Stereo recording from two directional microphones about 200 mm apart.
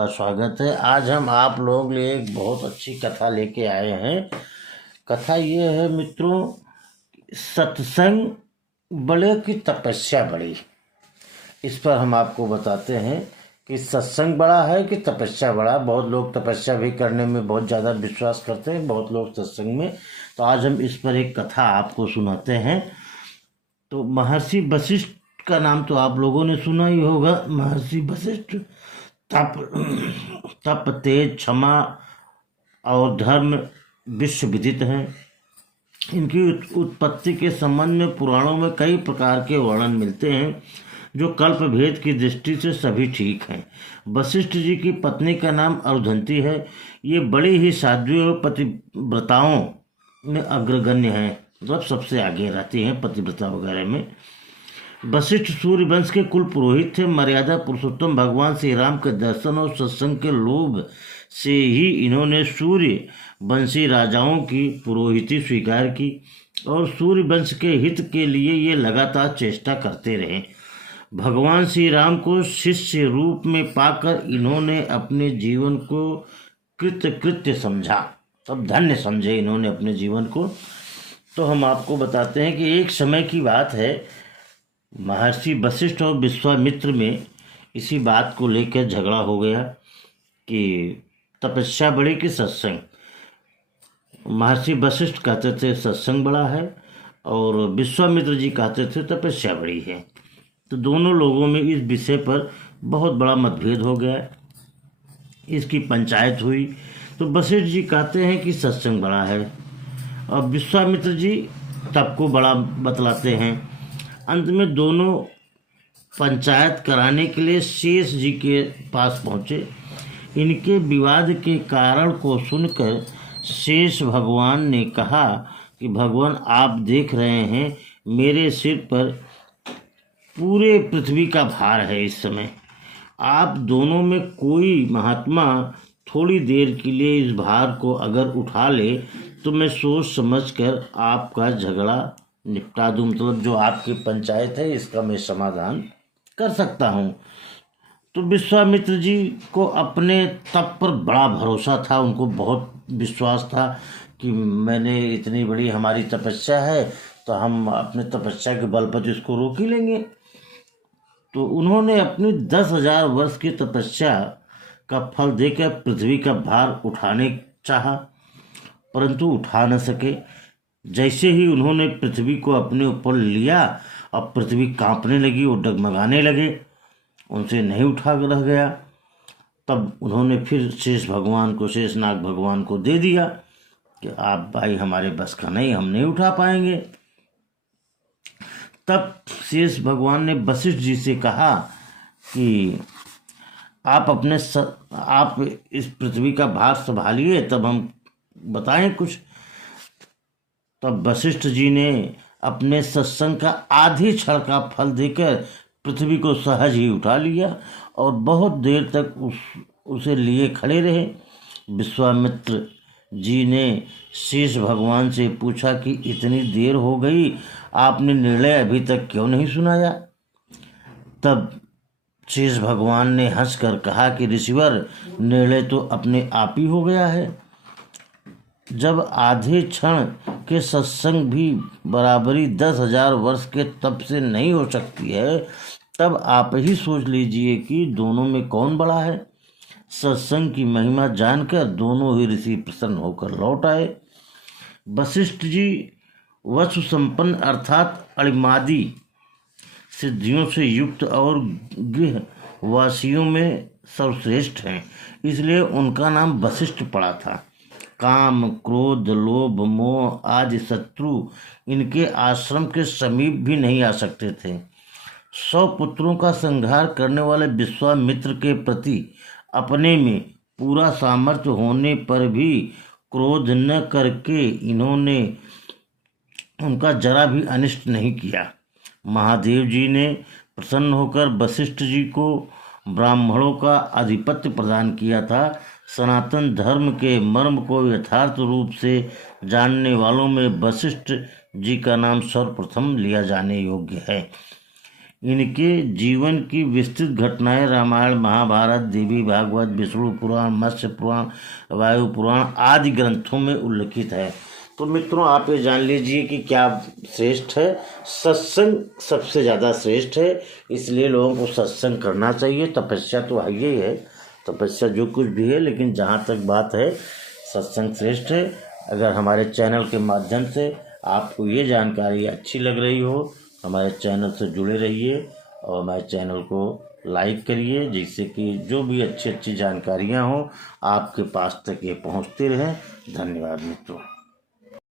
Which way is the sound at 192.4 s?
35° right (ahead or behind).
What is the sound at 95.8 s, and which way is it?
Speech, 35° right (ahead or behind).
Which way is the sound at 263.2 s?
40° right (ahead or behind).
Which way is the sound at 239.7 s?
35° right (ahead or behind).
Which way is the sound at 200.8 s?
40° right (ahead or behind).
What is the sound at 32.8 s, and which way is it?
Speech, 40° right (ahead or behind).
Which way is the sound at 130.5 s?
35° right (ahead or behind).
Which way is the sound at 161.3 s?
35° right (ahead or behind).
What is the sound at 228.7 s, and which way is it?
Speech, 30° right (ahead or behind).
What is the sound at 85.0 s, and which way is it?
Speech, 40° right (ahead or behind).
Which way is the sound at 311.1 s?
20° right (ahead or behind).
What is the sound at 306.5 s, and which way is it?
Speech, 30° right (ahead or behind).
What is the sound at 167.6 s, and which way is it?
Speech, 45° right (ahead or behind).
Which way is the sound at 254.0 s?
40° right (ahead or behind).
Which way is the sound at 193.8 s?
40° right (ahead or behind).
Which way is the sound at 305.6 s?
45° right (ahead or behind).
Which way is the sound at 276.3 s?
35° right (ahead or behind).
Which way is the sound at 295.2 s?
40° right (ahead or behind).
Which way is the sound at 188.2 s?
40° right (ahead or behind).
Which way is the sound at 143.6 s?
25° right (ahead or behind).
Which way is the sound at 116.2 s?
40° right (ahead or behind).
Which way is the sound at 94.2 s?
30° right (ahead or behind).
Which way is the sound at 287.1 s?
40° right (ahead or behind).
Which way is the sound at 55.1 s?
45° right (ahead or behind).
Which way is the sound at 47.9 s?
40° right (ahead or behind).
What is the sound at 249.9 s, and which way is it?
Speech, 45° right (ahead or behind).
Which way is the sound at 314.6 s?
25° right (ahead or behind).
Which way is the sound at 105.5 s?
40° right (ahead or behind).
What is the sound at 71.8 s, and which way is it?
Speech, 45° right (ahead or behind).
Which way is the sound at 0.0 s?
30° right (ahead or behind).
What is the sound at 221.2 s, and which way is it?
Speech, 35° right (ahead or behind).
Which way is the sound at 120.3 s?
40° right (ahead or behind).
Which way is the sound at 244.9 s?
50° right (ahead or behind).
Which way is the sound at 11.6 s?
25° right (ahead or behind).